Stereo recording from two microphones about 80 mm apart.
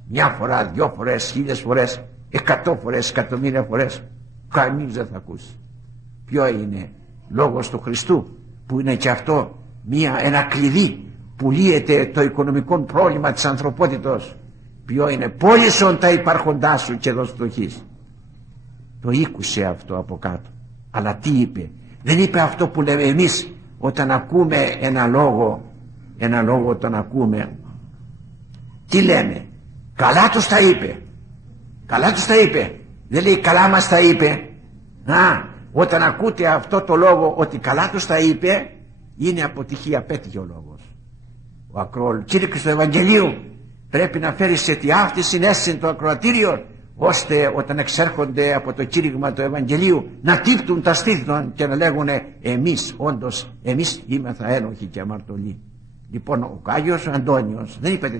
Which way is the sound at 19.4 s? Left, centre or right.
Right.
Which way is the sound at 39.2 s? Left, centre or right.
Right.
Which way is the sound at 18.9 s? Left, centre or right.
Right.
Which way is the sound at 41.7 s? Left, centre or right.
Right.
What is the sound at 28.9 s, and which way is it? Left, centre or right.
A man's voice, right.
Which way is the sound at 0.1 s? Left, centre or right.
Right.